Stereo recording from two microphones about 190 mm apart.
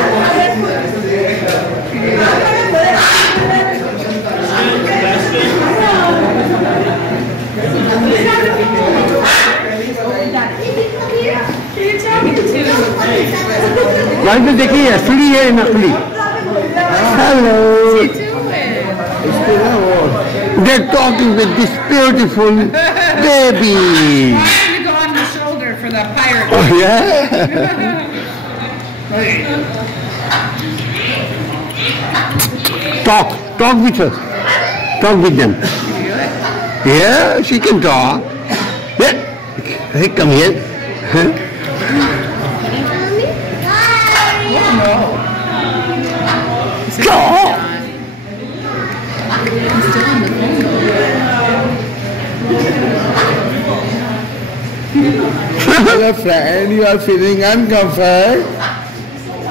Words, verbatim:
तो देखिए असली है नकली। Hello. They're talking with this beautiful baby. Why don't you go on the shoulder for the pirate? Oh yeah. Talk, talk with her. Talk with them. Yeah, she can talk. Yeah. Hey, come here. Huh? Hello friend, you are feeling uncomfortable.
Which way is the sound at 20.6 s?
10° left (ahead or behind).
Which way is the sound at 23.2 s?
20° left (ahead or behind).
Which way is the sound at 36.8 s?
10° left (ahead or behind).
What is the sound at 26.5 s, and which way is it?
A man's voice, 10° left (ahead or behind).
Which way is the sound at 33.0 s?
10° left (ahead or behind).